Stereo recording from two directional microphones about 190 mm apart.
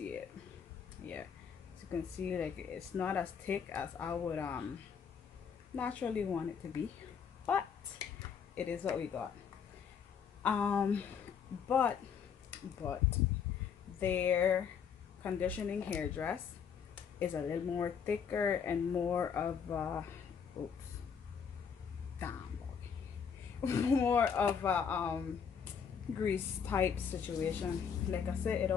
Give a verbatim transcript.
see it. Yeah, as you can see, like it's not as thick as I would um naturally want it to be, but it is what we got. Um but but their conditioning hairdress is a little more thicker and more of uh oops damn boy more of a um grease type situation. Like I said, it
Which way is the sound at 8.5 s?
10° left (ahead or behind).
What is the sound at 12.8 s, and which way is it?
Speech, 20° left (ahead or behind).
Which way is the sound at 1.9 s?
5° left (ahead or behind).